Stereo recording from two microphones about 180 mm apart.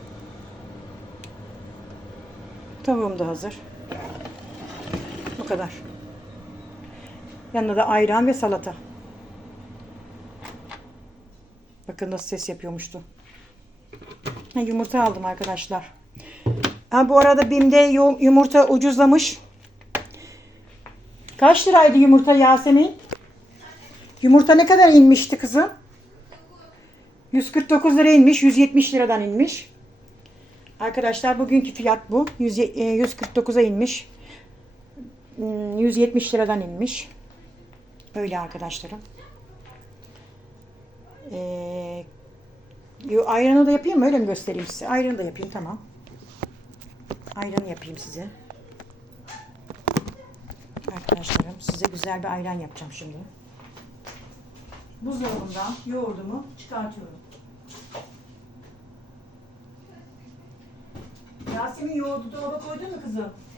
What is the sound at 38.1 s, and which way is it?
Speech, centre (ahead or behind).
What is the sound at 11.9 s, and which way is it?
Speech, 5° right (ahead or behind).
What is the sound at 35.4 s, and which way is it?
Speech, 10° right (ahead or behind).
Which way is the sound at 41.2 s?
Centre (ahead or behind).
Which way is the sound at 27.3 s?
10° left (ahead or behind).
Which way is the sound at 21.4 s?
10° left (ahead or behind).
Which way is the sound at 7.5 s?
5° left (ahead or behind).